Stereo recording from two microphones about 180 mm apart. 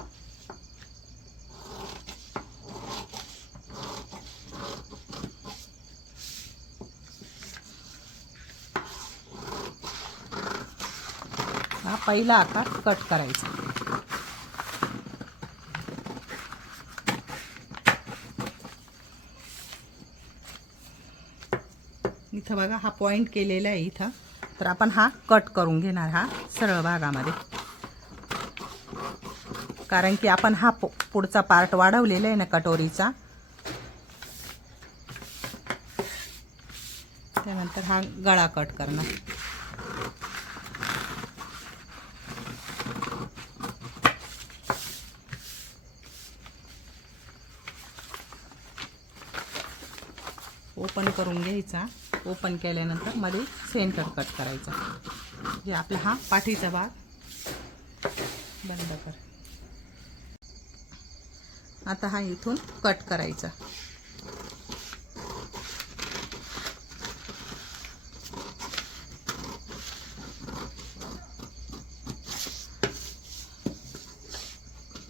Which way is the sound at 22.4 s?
45° right (ahead or behind).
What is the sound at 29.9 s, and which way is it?
A woman's voice, 10° right (ahead or behind).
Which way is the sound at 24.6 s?
20° right (ahead or behind).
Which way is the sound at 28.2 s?
Centre (ahead or behind).